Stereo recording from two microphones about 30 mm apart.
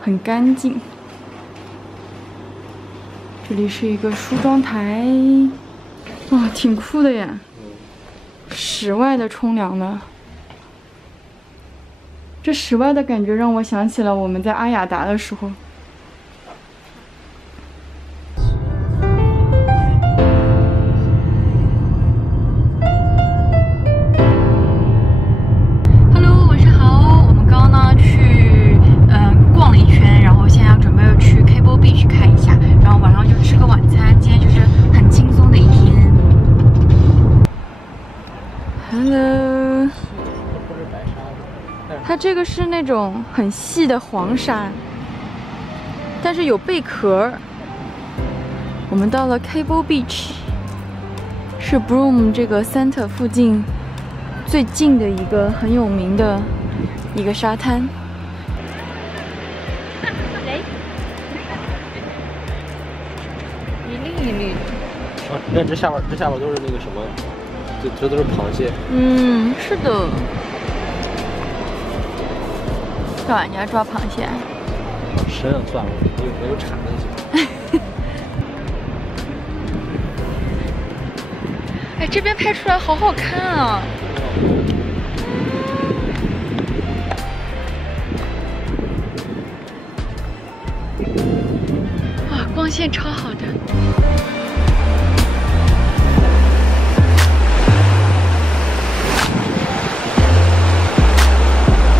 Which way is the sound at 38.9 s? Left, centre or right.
Centre.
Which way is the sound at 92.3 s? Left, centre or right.
Centre.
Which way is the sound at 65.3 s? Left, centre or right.
Centre.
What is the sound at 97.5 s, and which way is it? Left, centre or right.
Waves, left.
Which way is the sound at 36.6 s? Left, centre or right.
Left.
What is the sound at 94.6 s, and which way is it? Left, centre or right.
Music, centre.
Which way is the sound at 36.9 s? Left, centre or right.
Centre.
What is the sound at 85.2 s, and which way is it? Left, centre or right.
Vehicle, left.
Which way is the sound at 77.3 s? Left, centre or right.
Centre.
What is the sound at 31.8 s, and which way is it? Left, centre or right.
Vehicle, centre.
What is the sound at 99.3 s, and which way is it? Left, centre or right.
Music, left.